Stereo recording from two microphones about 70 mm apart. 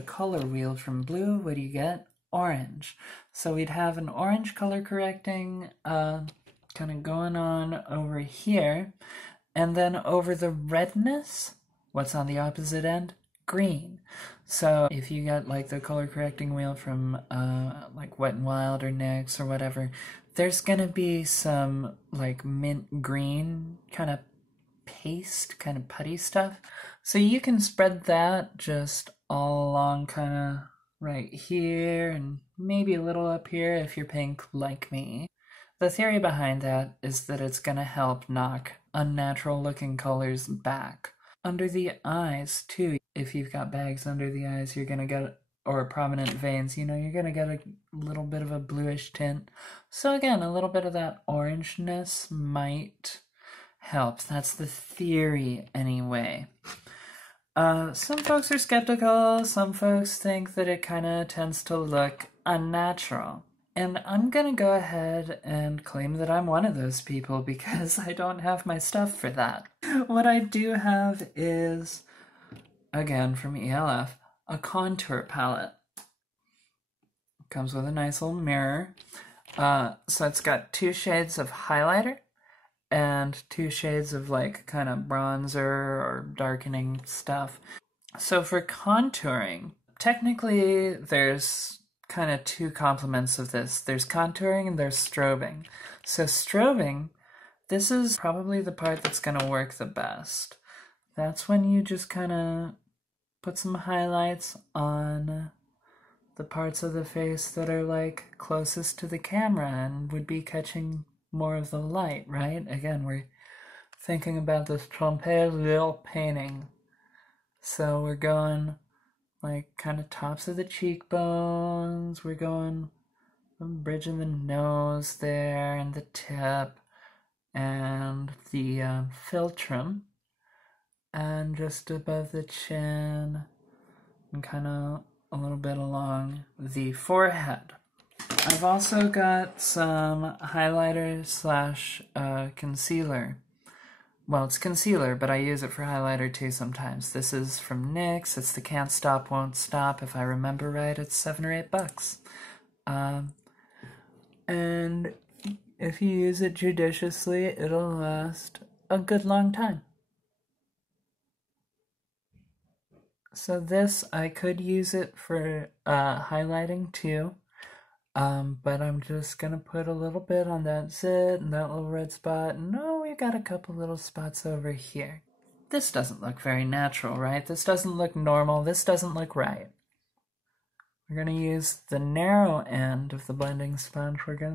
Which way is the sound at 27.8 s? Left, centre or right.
Centre.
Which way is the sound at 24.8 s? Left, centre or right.
Centre.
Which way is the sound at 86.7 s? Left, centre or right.
Centre.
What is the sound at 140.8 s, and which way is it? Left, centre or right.
Speech, left.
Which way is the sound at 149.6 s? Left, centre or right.
Centre.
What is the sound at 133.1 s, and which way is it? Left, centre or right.
Speech, centre.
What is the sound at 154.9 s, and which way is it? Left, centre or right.
Speech, centre.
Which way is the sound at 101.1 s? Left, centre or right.
Left.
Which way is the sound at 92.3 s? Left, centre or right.
Centre.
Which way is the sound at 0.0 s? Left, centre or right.
Centre.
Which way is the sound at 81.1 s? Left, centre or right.
Centre.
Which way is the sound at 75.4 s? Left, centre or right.
Centre.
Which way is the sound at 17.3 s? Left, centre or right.
Centre.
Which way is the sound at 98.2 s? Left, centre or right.
Centre.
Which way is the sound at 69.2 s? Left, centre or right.
Centre.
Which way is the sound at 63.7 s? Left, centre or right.
Centre.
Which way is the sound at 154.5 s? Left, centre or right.
Centre.